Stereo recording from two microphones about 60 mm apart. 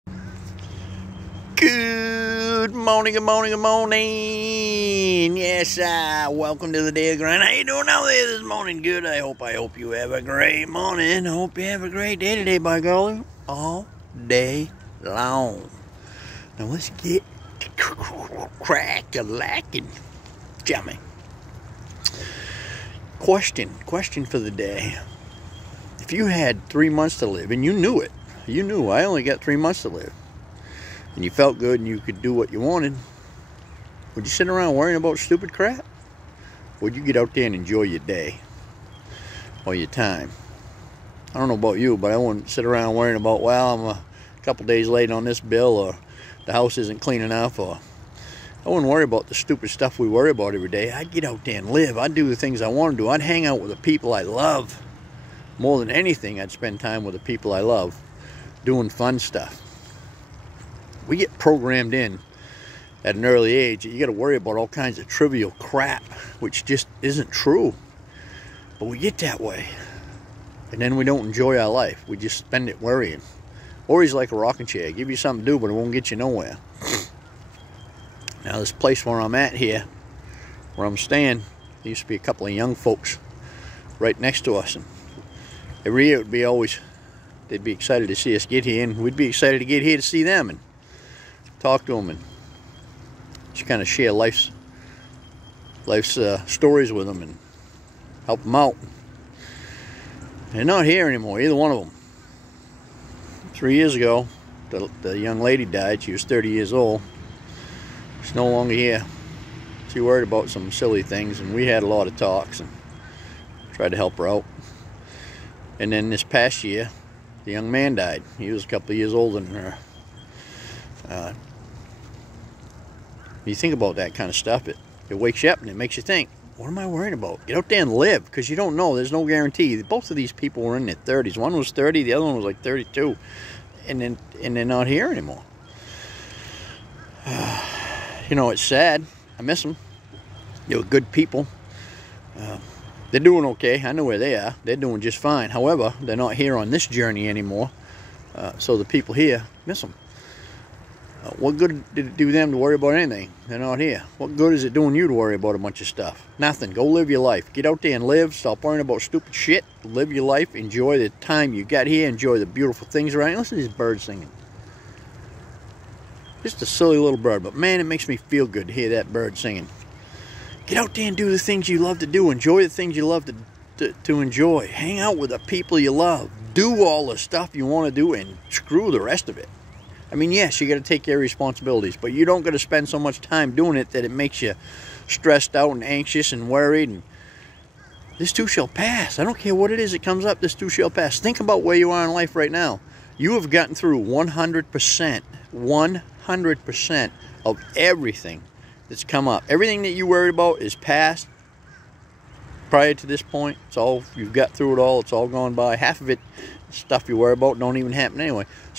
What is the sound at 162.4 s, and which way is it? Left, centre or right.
Speech, left.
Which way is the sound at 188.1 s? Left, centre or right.
Left.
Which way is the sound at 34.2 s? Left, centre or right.
Left.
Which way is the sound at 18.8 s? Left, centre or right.
Left.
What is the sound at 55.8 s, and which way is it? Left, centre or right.
Speech, left.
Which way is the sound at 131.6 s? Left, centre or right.
Left.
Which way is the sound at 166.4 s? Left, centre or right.
Left.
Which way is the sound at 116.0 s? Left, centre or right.
Left.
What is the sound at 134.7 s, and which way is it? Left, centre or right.
Speech, left.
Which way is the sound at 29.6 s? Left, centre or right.
Left.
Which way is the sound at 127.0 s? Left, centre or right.
Left.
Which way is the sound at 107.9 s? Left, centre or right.
Centre.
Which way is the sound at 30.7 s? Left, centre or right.
Left.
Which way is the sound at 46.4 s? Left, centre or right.
Left.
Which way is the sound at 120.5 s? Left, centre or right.
Left.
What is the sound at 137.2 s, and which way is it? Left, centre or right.
Gasp, left.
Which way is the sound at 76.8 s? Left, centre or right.
Left.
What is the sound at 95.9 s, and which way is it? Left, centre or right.
Speech, left.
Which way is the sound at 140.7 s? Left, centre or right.
Left.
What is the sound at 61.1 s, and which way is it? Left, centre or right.
Speech, left.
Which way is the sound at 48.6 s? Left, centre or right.
Left.